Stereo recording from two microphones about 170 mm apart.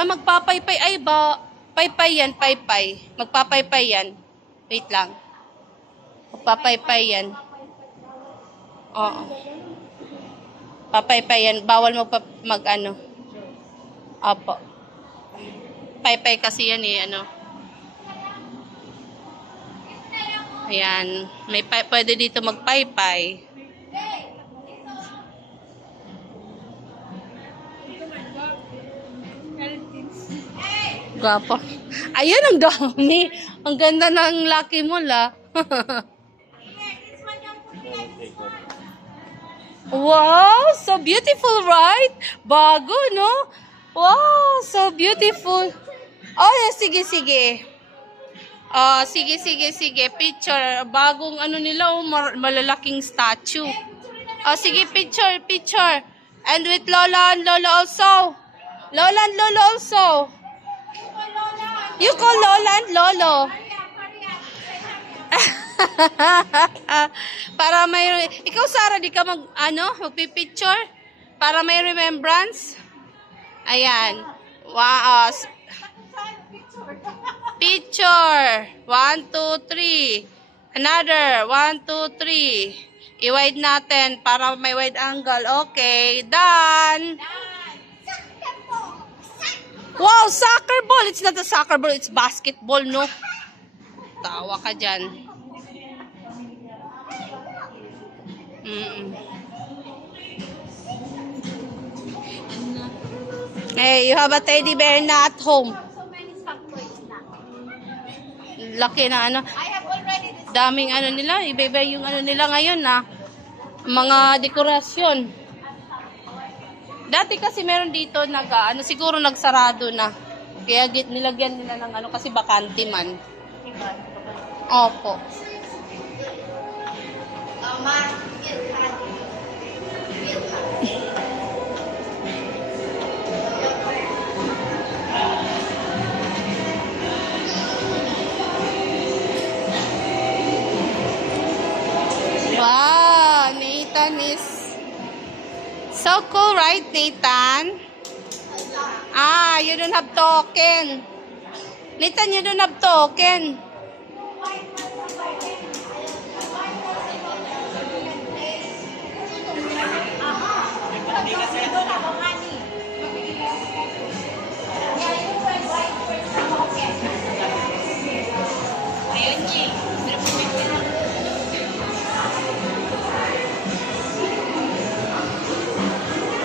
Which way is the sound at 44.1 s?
20° left (ahead or behind).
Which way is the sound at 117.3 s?
20° left (ahead or behind).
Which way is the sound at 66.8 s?
5° left (ahead or behind).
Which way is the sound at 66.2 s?
15° left (ahead or behind).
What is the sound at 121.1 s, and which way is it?
A woman's voice, 40° left (ahead or behind).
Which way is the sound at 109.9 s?
30° left (ahead or behind).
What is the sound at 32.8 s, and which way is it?
A woman's voice, 40° left (ahead or behind).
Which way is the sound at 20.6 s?
5° left (ahead or behind).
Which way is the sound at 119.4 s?
20° left (ahead or behind).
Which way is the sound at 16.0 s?
5° left (ahead or behind).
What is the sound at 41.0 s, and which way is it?
A woman's voice, centre (ahead or behind).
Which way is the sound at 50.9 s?
25° left (ahead or behind).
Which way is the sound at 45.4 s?
25° left (ahead or behind).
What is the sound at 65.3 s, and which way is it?
Music, 15° left (ahead or behind).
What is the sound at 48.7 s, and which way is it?
A woman's voice, centre (ahead or behind).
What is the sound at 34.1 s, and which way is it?
A woman's voice, 5° left (ahead or behind).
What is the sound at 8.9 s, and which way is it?
A woman's voice, 10° left (ahead or behind).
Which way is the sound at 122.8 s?
20° left (ahead or behind).